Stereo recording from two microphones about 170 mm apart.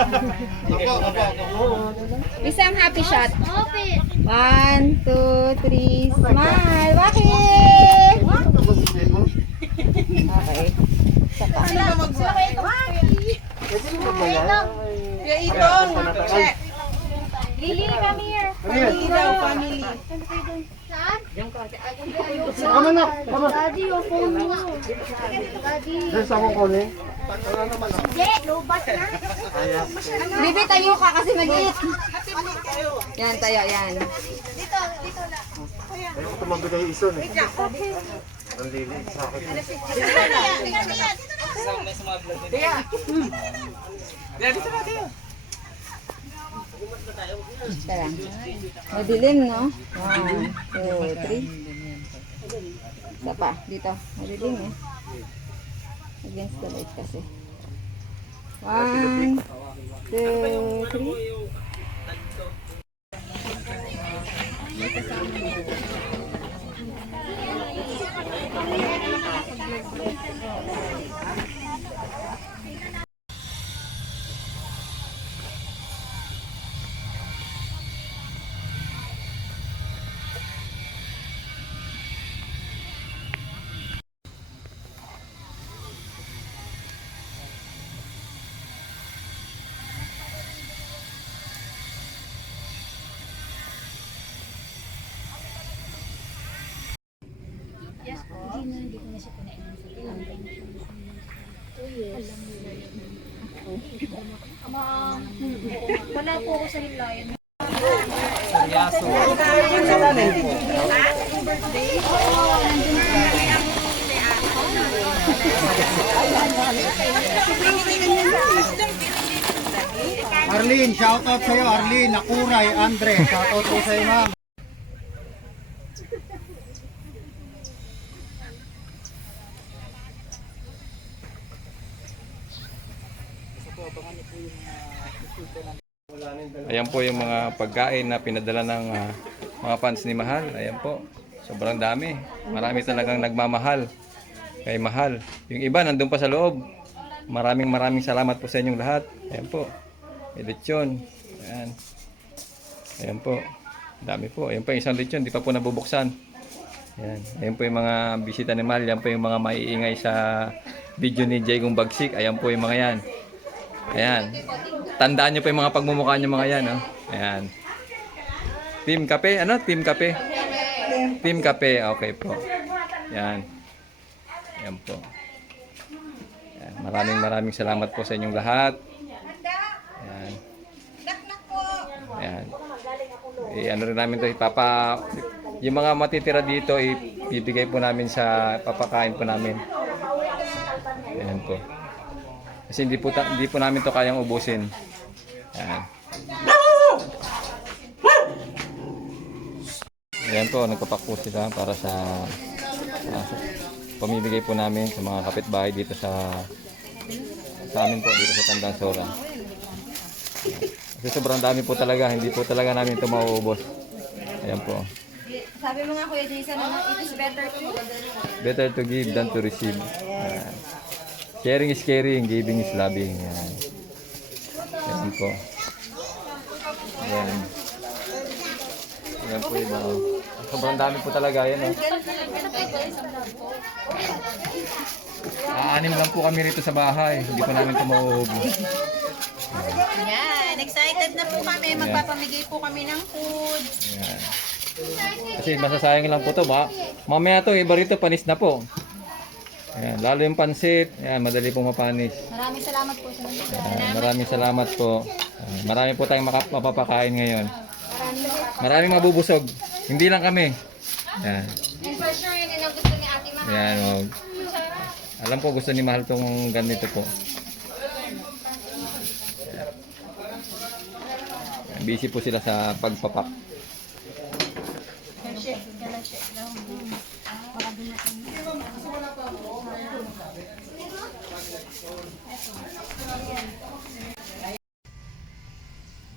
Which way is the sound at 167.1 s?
5° left (ahead or behind).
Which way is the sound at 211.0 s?
15° left (ahead or behind).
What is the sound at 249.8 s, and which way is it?
Speech, 45° left (ahead or behind).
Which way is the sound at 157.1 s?
15° left (ahead or behind).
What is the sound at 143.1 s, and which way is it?
A man's voice, 10° left (ahead or behind).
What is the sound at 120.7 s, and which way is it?
Speech, 35° left (ahead or behind).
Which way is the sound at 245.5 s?
45° left (ahead or behind).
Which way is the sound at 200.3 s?
10° left (ahead or behind).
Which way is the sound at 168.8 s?
10° left (ahead or behind).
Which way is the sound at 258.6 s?
60° left (ahead or behind).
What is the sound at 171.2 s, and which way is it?
A man's voice, 10° left (ahead or behind).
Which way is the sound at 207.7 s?
20° left (ahead or behind).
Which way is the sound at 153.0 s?
15° left (ahead or behind).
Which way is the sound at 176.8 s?
5° left (ahead or behind).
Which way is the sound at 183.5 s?
10° left (ahead or behind).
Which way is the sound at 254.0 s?
40° left (ahead or behind).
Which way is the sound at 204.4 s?
10° left (ahead or behind).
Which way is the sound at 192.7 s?
10° left (ahead or behind).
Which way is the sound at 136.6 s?
10° left (ahead or behind).